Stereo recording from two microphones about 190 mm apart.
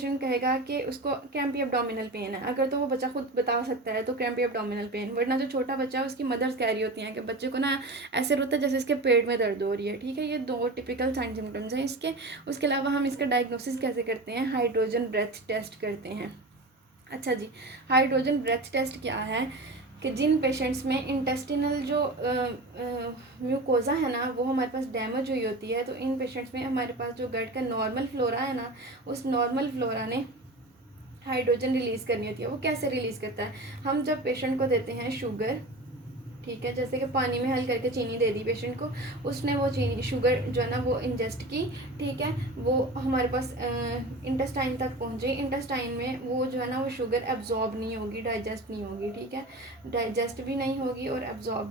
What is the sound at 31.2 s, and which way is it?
A woman's voice, 60° right (ahead or behind).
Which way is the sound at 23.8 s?
60° right (ahead or behind).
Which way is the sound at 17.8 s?
60° right (ahead or behind).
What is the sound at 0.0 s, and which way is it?
Speech, 55° right (ahead or behind).